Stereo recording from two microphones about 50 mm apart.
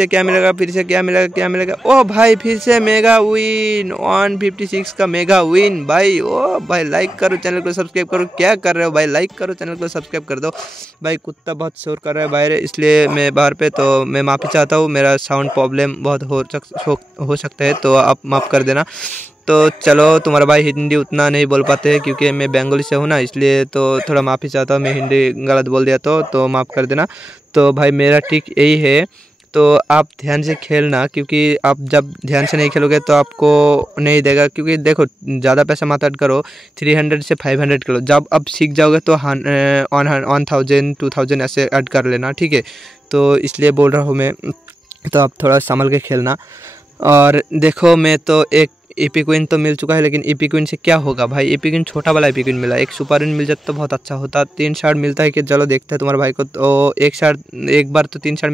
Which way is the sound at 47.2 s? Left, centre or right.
Right.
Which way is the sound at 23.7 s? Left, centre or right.
Centre.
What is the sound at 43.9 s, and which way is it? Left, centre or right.
A man's voice, right.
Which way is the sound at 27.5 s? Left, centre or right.
Centre.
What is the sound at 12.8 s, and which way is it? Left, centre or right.
Speech, centre.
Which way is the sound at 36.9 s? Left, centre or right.
Centre.